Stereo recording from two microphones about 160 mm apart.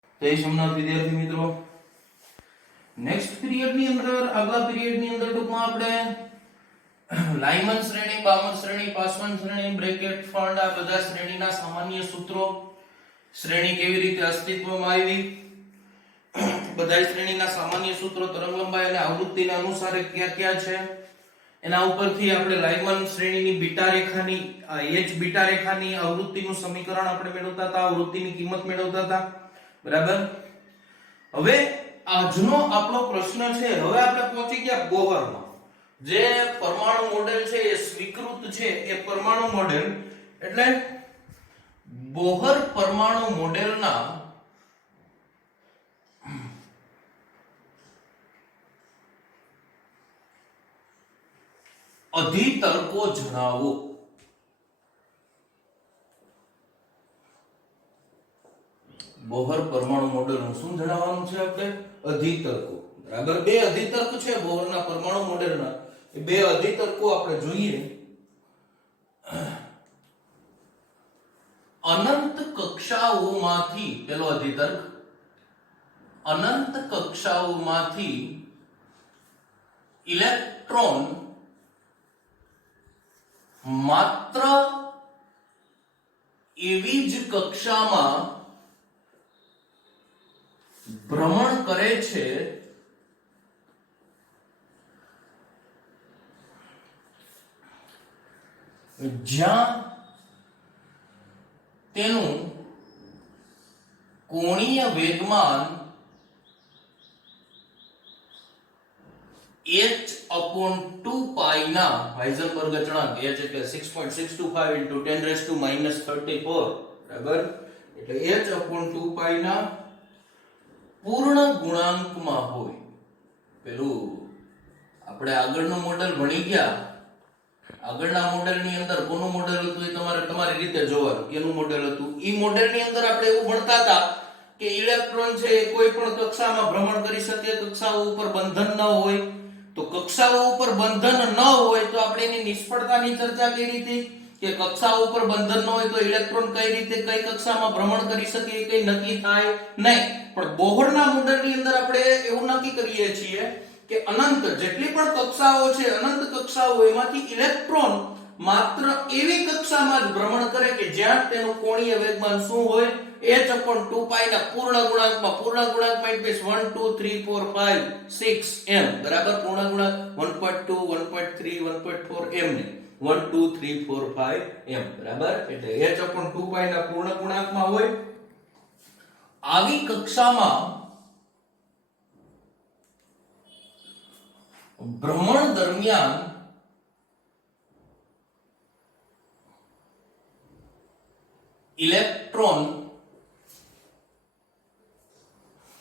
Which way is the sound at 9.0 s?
20° right (ahead or behind).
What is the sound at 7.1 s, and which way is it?
Speech, 20° right (ahead or behind).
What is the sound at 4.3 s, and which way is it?
A man's voice, 20° right (ahead or behind).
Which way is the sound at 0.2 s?
20° right (ahead or behind).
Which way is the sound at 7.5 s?
Centre (ahead or behind).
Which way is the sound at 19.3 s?
20° right (ahead or behind).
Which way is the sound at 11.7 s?
Centre (ahead or behind).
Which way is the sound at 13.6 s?
Centre (ahead or behind).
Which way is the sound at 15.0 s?
Centre (ahead or behind).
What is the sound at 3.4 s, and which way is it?
A man's voice, 10° right (ahead or behind).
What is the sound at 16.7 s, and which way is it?
A man's voice, 40° right (ahead or behind).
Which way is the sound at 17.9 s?
Centre (ahead or behind).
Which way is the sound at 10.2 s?
Centre (ahead or behind).